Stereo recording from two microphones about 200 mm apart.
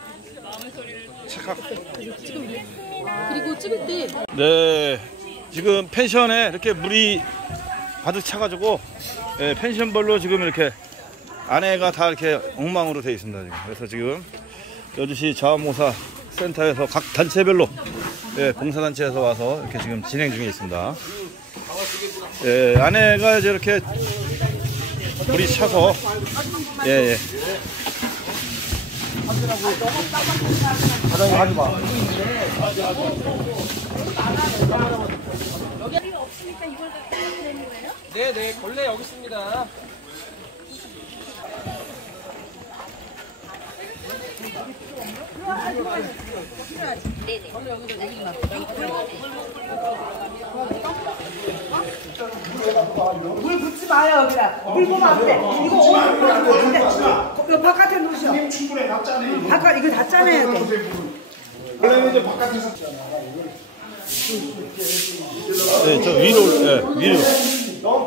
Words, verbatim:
그리고 찍을 때. 네, 지금 펜션에 이렇게 물이 가득 차가지고 네, 펜션별로 지금 이렇게 안에가 다 이렇게 엉망으로 되어 있습니다. 지금. 그래서 지금 여주시 자원봉사 센터에서 각 단체별로 네, 봉사단체에서 와서 이렇게 지금 진행 중에 있습니다. 예, 안에가 이제 이렇게 물이 차서 예, 예. 바닥에 가지 마. 여기 없으니까 이걸 갖다 내는 거예요? 네, 네, 원래 여기 있습니다. 네네. 물 붓지 마요, 여기다. 물 보면 안 돼. 이거 어디 안 돼. 이거 바깥에 놓으셔. 충분해, 다 짜네. 바깥, 이거 다 짜내야 돼. 원래는 이제 바깥에서 네, 저 위로, 예, 위로.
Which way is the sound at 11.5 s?
Centre (ahead or behind).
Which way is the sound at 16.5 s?
Centre (ahead or behind).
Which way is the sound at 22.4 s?
5° left (ahead or behind).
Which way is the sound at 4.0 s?
Centre (ahead or behind).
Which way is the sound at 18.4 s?
Centre (ahead or behind).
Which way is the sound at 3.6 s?
25° left (ahead or behind).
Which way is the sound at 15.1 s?
40° right (ahead or behind).